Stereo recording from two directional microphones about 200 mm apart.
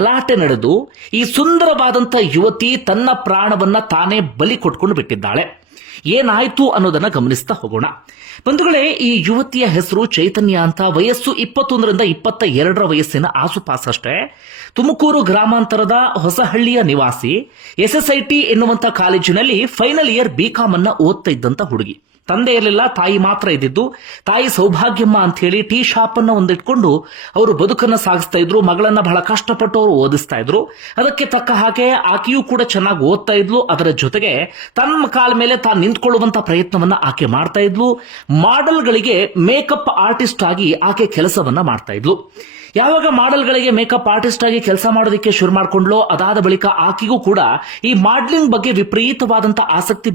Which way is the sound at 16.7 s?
35° right (ahead or behind).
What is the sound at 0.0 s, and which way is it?
Speech, 35° right (ahead or behind).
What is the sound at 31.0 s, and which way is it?
Speech, 30° right (ahead or behind).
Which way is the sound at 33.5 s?
30° right (ahead or behind).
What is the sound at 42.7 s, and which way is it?
A man's voice, 30° right (ahead or behind).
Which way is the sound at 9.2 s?
35° right (ahead or behind).